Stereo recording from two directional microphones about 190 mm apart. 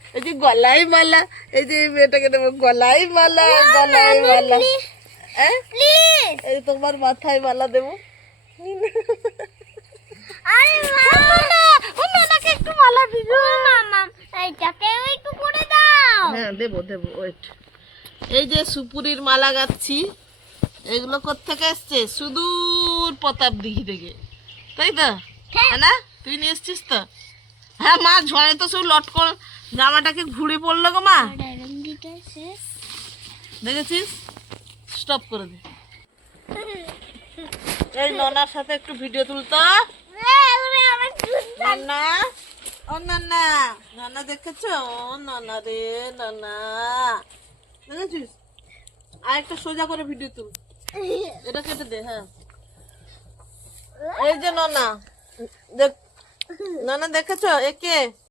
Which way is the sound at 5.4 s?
50° left (ahead or behind).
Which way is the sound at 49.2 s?
20° left (ahead or behind).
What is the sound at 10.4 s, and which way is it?
A child's voice, 10° left (ahead or behind).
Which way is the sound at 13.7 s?
30° left (ahead or behind).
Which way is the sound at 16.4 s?
5° left (ahead or behind).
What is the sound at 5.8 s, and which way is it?
A child's voice, 65° left (ahead or behind).